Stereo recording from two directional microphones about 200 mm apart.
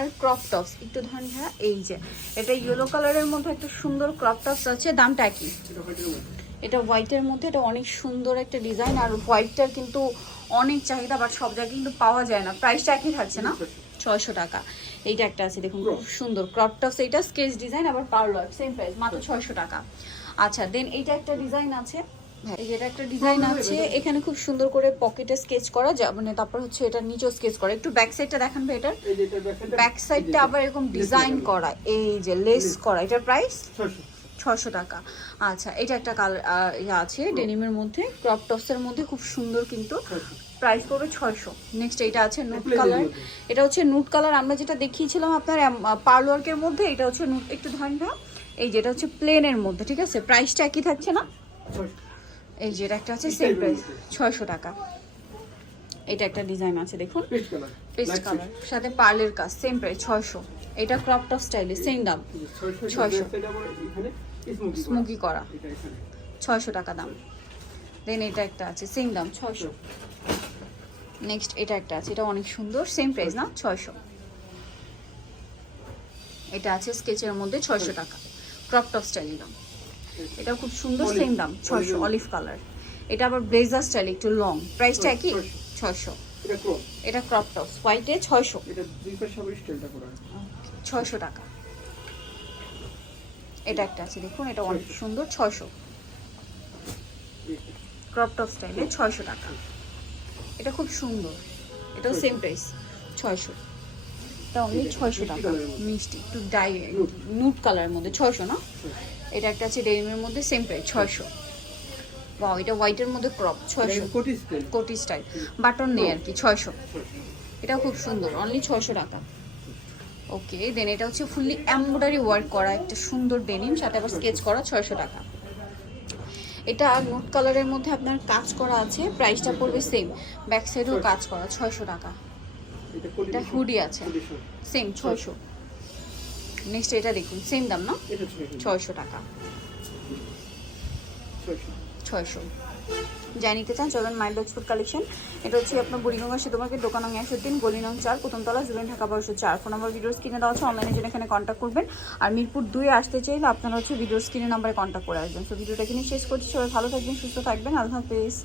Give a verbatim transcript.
Crop tops একটু ধরেন হ্যাঁ, এই যে এটা ইয়েলো কালারের মধ্যে একটা সুন্দর ক্রপ টপস আছে। দামটা কি? এটা হোয়াইটের মধ্যে, এটা অনেক সুন্দর একটা ডিজাইন। আর হোয়াইটটার কিন্তু অনেক চাহিদা, বাট সব জায়গায় কিন্তু পাওয়া যায় না। প্রাইসটা একই থাকছে না, ছয়শো টাকা। এইটা একটা আছে দেখুন, খুব সুন্দর ক্রপ টপস। এইটা স্কেচ ডিজাইন, আবার পার্লার সেম প্রাইস, মাত্র ছয়শো টাকা। আচ্ছা, দেন এইটা একটা ডিজাইন আছে, এটা একটা ডিজাইন আছে, এখানে খুব সুন্দর করে পকেটে স্কেচ করা যায়, মানে তারপর হচ্ছে এটা নিচেও স্কেচ করা। একটু ব্যাক সাইডটা দেখান ভাই, এটার ব্যাক সাইডটা আবার এরকম ডিজাইন করা, এই যে লেস করা। এটার প্রাইস ছয়শো টাকা। আচ্ছা, এটা একটা কালার আছে ডেনিমের মধ্যে, ক্রপ টপসের মধ্যে, খুব সুন্দর, কিন্তু প্রাইস পড়বে ছয়শো। নেক্সট এটা আছে নুট কালার, এটা হচ্ছে নুট কালার। আমরা যেটা দেখিয়েছিলাম আপনার পার্ল ওয়ার্কের মধ্যে, এটা হচ্ছে নুট, একটু ধরেন না, এই যেটা হচ্ছে প্লেনের মধ্যে, ঠিক আছে? প্রাইসটা একই থাকছে না, এই যেটা একটা আছে সেম প্রাইস, ছয়শো টাকা। এটা একটা ডিজাইন আছে দেখুন, পেস্ট কালার, সাথে পার্লের কাজ, সেম প্রাইস ছয়শো। এটা ক্রপ টপ স্টাইলে, সেম দাম ছয়শো, স্মোকি করা, ছয়শো টাকা দাম। দেন এটা একটা আছে, সেম দাম ছয়শো। নেক্সট এটা একটা আছে, এটা অনেক সুন্দর, সেম প্রাইস না, ছয়শো। এটা আছে স্কেচের মধ্যে, ছয়শো টাকা, ক্রপ টপ স্টাইল দাম। এটা খুব সুন্দর, সেম দাম ছয়শো, অলিভ কালার। এটা আবার ব্লেজার স্টাইল, একটু লং, প্রাইসটা একই, ছয়শো। এটা ক্রপ টপ হোয়াইটে, ছয়শো, ছয়শো টাকা। এটা একটা আছে দেখুন, এটা অনেক সুন্দর, ছয়শো, ক্রপ টপ স্টাইলে, ছয়শো টাকা। এটা খুব সুন্দর, এটাও সেম প্রাইস, ছয়শো। এটা অনলি ছয়শো টাকা, মিষ্টি একটু ডাই নুট কালারের মধ্যে, ছয়শো না? এটা একটা আছে ডেনিমের মধ্যে, সেম প্রাইস, ছয়শো। ওয়াও, এটা হোয়াইটের মধ্যে ক্রপ, ছয়শো, কোটি স্টাইল, বাটন নেই আর কি, ছয়শো। এটা খুব সুন্দর, অনলি ছয়শো টাকা। ওকে, দেন এটা হচ্ছে ফুললি এমব্রয়ডারি ওয়ার্ক করা একটা সুন্দর ডেনিম, সাথে আবার স্কেচ করা, ছয়শো টাকা। এটা নুট কালারের মধ্যে আপনার কাজ করা আছে, প্রাইসটা পড়বে সেম, ব্যাক সাইডেও কাজ করা, ছয়শো টাকা। এটা হুডি আছে, সেম ছয়শো। নেক্সট এটা দেখুন, সেম দাম না, ছয়শো টাকা, ছয়শো। যাই নিতে চান চলবেন মাই ব্লগস ফুড কালেকশন। এটা হচ্ছে আপনার বুড়িগঙ্গা সেতু মার্কেট, দোকান নং একশো তিন, গলি নং চার, প্রথমতলা, জুবেন, ঢাকা বারোশো চার। ফোন নাম্বার ভিডিও স্ক্রিনে দেওয়া আছে, অনলাইনে জন্য এখানে কন্ট্যাক্ট করবেন। আর মিরপুর দুই আসতে চাইলে আপনারা হচ্ছে ভিডিও স্ক্রিনে নাম্বারে কন্ট্যাক্ট করে আসবেন। তো ভিডিওটা এখানে শেষ করছি, সবাই ভালো থাকবেন, সুস্থ থাকবেন, আল্লাহ হাফেজ।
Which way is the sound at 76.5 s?
15° left (ahead or behind).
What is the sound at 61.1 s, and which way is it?
Speech, 30° left (ahead or behind).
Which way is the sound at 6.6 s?
30° left (ahead or behind).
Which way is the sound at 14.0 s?
30° left (ahead or behind).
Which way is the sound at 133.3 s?
20° left (ahead or behind).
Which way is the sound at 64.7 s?
20° left (ahead or behind).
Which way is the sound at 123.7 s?
25° left (ahead or behind).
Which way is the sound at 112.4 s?
20° left (ahead or behind).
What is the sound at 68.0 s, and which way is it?
A woman's voice, 15° left (ahead or behind).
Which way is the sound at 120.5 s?
20° left (ahead or behind).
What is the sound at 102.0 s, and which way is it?
A woman's voice, 30° left (ahead or behind).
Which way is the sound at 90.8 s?
15° left (ahead or behind).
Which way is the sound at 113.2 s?
25° left (ahead or behind).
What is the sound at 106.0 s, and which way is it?
A woman's voice, 15° left (ahead or behind).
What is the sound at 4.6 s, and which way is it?
A woman's voice, 25° left (ahead or behind).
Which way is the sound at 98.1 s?
10° left (ahead or behind).